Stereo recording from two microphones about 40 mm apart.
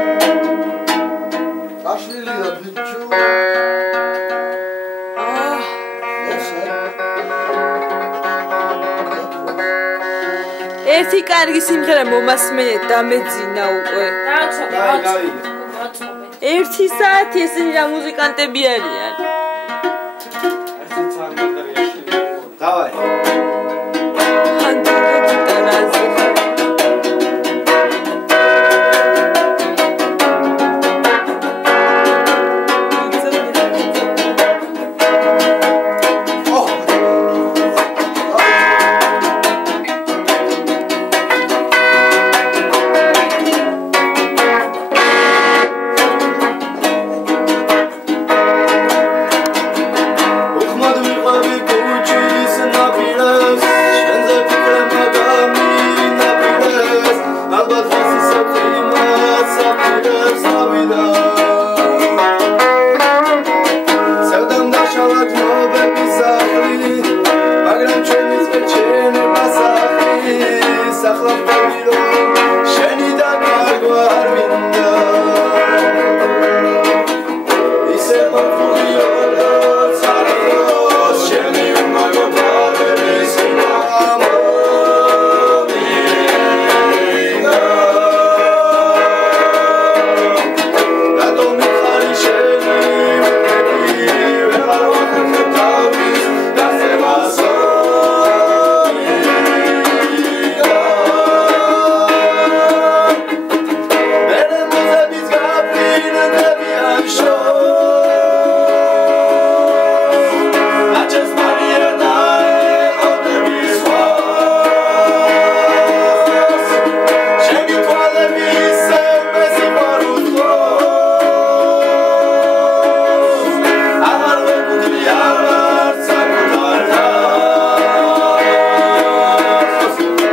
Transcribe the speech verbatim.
Actually, a picture. Ah, yes, sir. ერთი კარგი სიმღერა მომასმენეთ და მეძინა უკვე. ერთი საათი ესენი რა მუსიკანტები არიან. დავაი.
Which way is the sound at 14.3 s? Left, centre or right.
Centre.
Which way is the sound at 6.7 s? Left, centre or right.
Centre.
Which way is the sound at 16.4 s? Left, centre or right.
Centre.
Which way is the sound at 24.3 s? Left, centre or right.
Centre.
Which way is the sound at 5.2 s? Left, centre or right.
Centre.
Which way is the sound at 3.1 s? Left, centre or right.
Centre.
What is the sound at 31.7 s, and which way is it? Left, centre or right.
Music, centre.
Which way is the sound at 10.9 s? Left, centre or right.
Centre.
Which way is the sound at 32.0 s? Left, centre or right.
Centre.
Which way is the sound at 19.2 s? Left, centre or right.
Centre.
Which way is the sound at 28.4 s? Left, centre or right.
Centre.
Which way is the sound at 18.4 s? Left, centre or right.
Centre.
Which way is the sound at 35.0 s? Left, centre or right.
Centre.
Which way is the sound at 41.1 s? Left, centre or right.
Centre.